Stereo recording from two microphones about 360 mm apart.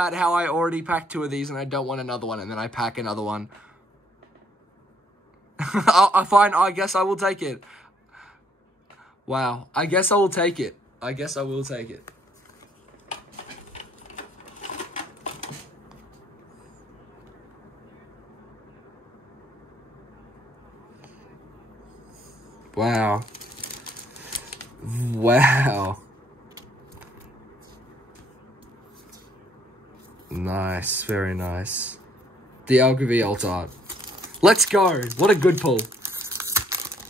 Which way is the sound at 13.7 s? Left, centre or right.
Centre.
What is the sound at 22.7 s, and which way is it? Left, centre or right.
Speech, centre.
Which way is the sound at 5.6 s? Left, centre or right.
Centre.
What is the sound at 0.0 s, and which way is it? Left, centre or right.
Speech, centre.